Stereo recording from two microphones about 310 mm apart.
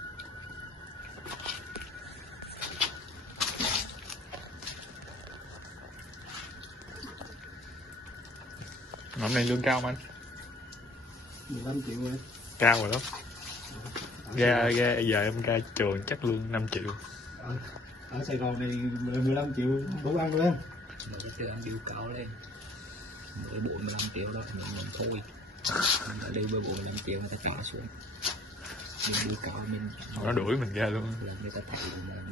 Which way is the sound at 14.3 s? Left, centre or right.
Centre.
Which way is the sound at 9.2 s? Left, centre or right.
Centre.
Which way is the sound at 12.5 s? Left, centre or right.
Centre.